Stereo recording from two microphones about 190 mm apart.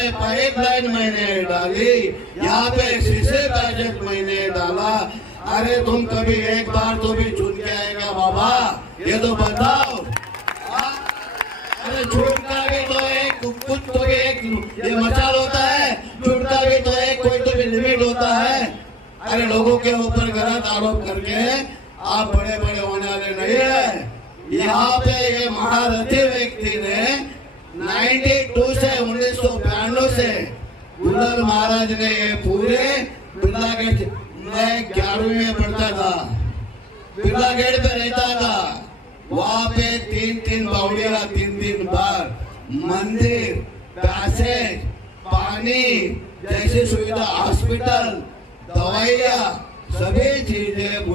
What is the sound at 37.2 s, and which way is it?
A man's voice, 30° left (ahead or behind).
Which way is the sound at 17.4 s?
30° left (ahead or behind).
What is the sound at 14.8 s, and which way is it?
Mantra, 30° left (ahead or behind).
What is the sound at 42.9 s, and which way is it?
A man's voice, 25° left (ahead or behind).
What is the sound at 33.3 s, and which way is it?
A man's voice, 30° left (ahead or behind).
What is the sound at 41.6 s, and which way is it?
Chant, 30° left (ahead or behind).